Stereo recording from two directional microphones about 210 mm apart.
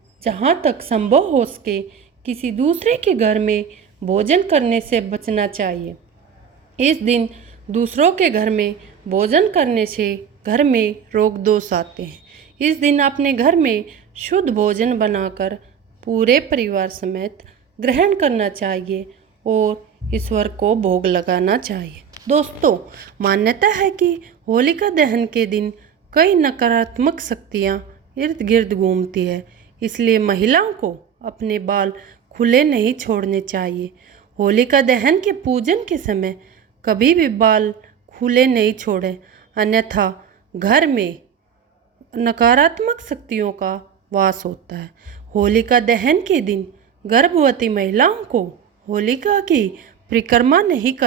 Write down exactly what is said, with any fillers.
जहाँ तक संभव हो सके किसी दूसरे के घर में भोजन करने से बचना चाहिए। इस दिन दूसरों के घर में भोजन करने से घर में रोग दोष आते हैं। इस दिन अपने घर में शुद्ध भोजन बनाकर पूरे परिवार समेत ग्रहण करना चाहिए और ईश्वर को भोग लगाना चाहिए। दोस्तों, मान्यता है कि होलिका दहन के दिन कई नकारात्मक शक्तियाँ इर्द गिर्द घूमती है, इसलिए महिलाओं को अपने बाल खुले नहीं छोड़ने चाहिए। होलिका दहन के पूजन के समय कभी भी बाल खुले नहीं छोड़ें, अन्यथा घर में नकारात्मक शक्तियों का वास होता है। होलिका दहन के दिन गर्भवती महिलाओं को होलिका की परिक्रमा नहीं कर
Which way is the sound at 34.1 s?
40° right (ahead or behind).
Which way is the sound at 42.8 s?
40° right (ahead or behind).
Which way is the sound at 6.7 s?
35° right (ahead or behind).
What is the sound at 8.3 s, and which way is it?
A woman's voice, 40° right (ahead or behind).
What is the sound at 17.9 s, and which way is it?
Speech, 40° right (ahead or behind).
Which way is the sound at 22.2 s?
35° right (ahead or behind).